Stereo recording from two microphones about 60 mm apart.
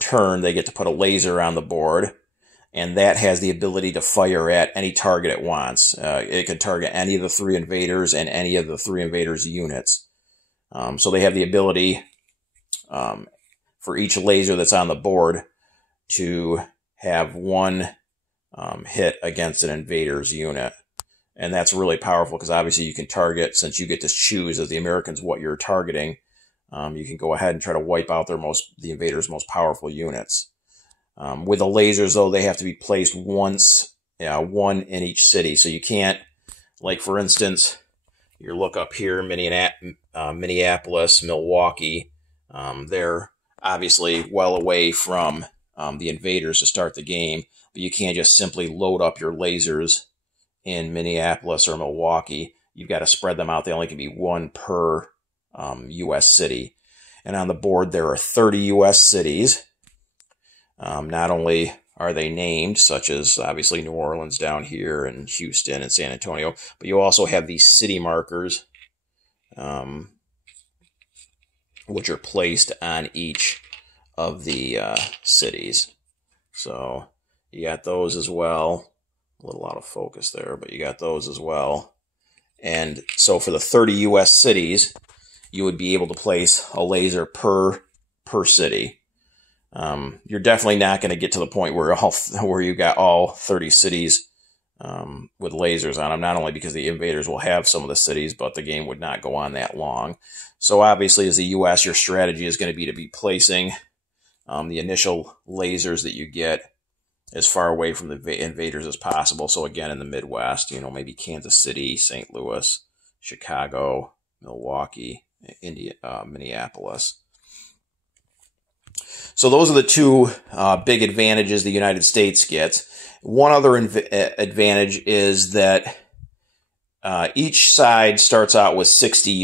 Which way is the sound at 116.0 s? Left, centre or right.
Left.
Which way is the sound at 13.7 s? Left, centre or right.
Left.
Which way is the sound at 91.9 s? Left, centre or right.
Left.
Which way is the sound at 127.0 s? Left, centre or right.
Left.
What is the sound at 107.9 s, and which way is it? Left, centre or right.
Speech, left.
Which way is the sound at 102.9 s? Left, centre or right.
Left.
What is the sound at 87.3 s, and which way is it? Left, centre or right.
Speech, left.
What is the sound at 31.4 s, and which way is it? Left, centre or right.
Speech, left.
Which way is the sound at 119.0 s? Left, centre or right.
Left.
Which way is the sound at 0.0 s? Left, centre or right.
Left.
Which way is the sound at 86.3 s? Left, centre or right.
Left.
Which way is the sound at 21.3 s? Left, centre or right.
Left.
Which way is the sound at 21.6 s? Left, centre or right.
Left.